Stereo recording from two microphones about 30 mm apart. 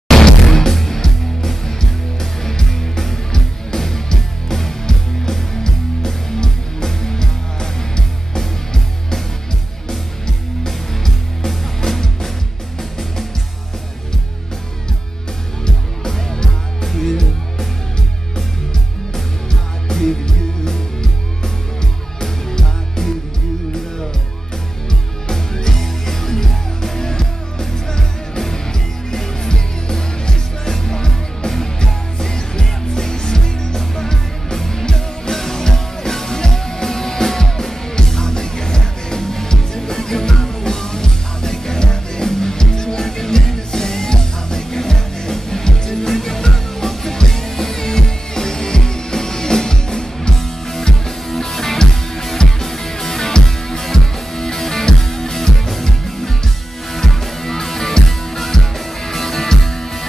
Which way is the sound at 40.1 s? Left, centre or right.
Centre.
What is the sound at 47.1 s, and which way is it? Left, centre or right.
Music, centre.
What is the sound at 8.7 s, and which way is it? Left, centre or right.
Music, centre.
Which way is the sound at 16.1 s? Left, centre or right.
Centre.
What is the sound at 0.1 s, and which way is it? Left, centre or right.
Music, centre.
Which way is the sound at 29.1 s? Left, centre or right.
Centre.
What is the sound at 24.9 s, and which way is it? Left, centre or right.
Music, left.